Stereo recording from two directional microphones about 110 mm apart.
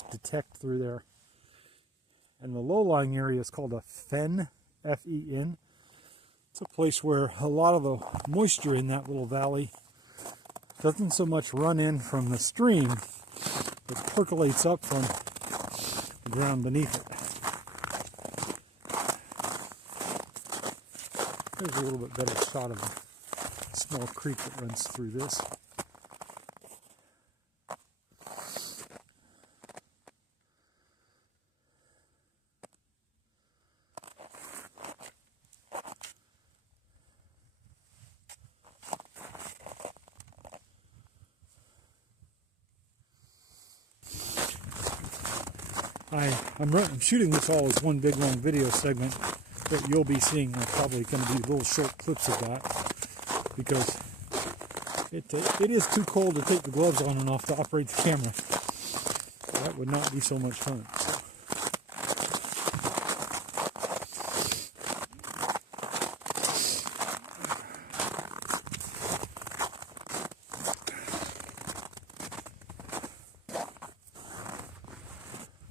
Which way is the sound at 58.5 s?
30° right (ahead or behind).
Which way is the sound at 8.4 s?
70° right (ahead or behind).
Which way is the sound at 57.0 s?
70° right (ahead or behind).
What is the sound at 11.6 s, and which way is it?
Speech, 40° right (ahead or behind).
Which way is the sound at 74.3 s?
35° right (ahead or behind).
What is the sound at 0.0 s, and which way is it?
Speech, 50° right (ahead or behind).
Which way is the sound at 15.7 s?
80° right.